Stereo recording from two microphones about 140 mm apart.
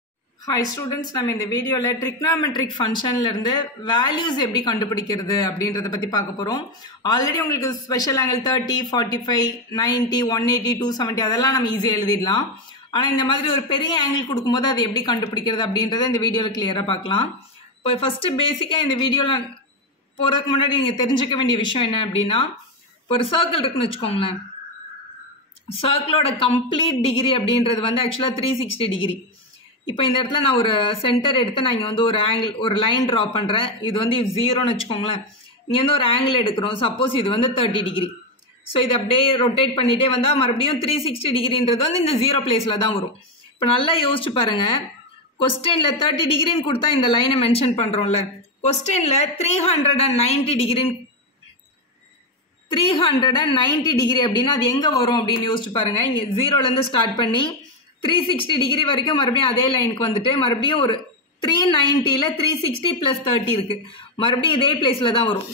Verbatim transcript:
Hi students, நம்ம இந்த வீடியோல trigonometric functionல இருந்து values எப்படி கண்டுபிடிக்கிறது அப்படின்றத பத்தி பார்க்க போறோம். ஆல்ரெடி உங்களுக்கு special angle thirty, forty-five, ninety, one eighty, two seventy அதெல்லாம் நம்ம ஈஸியா எழுதிடலாம். ஆனா இந்த மாதிரி ஒரு பெரிய ஆங்கிள் கொடுக்கும்போது அது எப்படி கண்டுபிடிக்கிறது அப்படின்றத இந்த வீடியோல கிளியரா பார்க்கலாம். இப்போ ஃபர்ஸ்ட் பேசிக்கா இந்த வீடியோல போறதுக்கு முன்னாடி நீங்க தெரிஞ்சுக்க வேண்டிய விஷயம் என்ன அப்படினா ஒரு சர்க்கிள் இருக்குன்னு வெச்சுக்கோங்களேன். சர்க்கிளோட கம்ப்ளீட் டிகிரி அப்படின்றது வந்து एक्चुअली three sixty டிகிரி. இப்போ இந்த இடத்துல நான் ஒரு சென்டர் எடுத்து நான் இங்க வந்து ஒரு ஆங்கிள் ஒரு லைன் டிரா பண்றேன். இது வந்து zero ன்னு வெச்சுக்கோங்களேன். இங்க வந்து ஒரு ஆங்கிள் எடுக்கிறோம். சப்போஸ் இது வந்து thirty டிகிரி. சோ இது அப்படியே ரொட்டேட் பண்ணிட்டே வந்தா மறுபடியும் three sixty டிகிரின்றது வந்து இந்த zero பிளேஸ்ல தான் வரும். இப்போ நல்லா யோசிச்சு பாருங்க. क्वेश्चनல thirty டிகிரின்னு கொடுத்தா இந்த லைனை mention பண்றோம்ல. क्वेश्चनல three ninety டிகிரின்னு three ninety degree அப்படினா அது எங்க வரும் அப்படினு யோசிச்சு பாருங்க. இங்க zero ல இருந்து ஸ்டார்ட் பண்ணி three sixty டிகிரி வரைக்கும் மறுபடியும் அதே லைனுக்கு வந்துட்டு மறுபடியும் ஒரு three ninety ல three sixty plus thirty இருக்கு. மறுபடியும் இதே பிளேஸ்ல தான் வரும்.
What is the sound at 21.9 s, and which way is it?
Speech, 40° left (ahead or behind).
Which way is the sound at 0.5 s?
25° left (ahead or behind).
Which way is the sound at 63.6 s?
40° left (ahead or behind).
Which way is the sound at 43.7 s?
40° left (ahead or behind).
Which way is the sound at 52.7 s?
35° left (ahead or behind).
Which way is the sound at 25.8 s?
45° left (ahead or behind).